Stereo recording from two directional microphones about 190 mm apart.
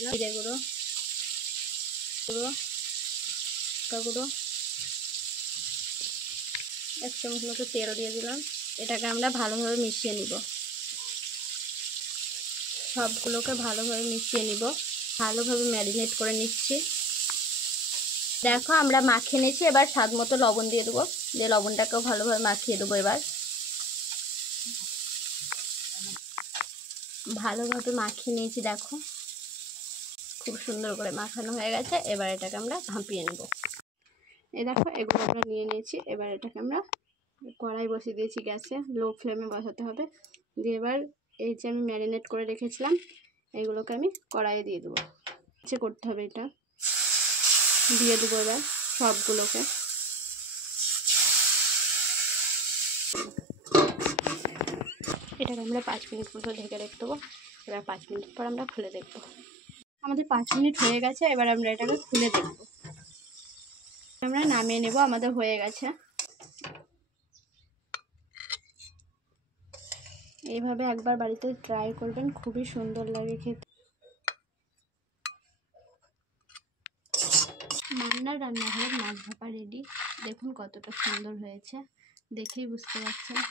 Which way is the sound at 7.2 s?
Centre (ahead or behind).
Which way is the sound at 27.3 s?
Centre (ahead or behind).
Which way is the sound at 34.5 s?
40° right (ahead or behind).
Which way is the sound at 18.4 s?
10° left (ahead or behind).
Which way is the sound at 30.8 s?
Centre (ahead or behind).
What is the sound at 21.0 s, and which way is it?
Speech, 20° left (ahead or behind).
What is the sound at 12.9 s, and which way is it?
Speech, 5° right (ahead or behind).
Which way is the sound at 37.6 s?
40° right (ahead or behind).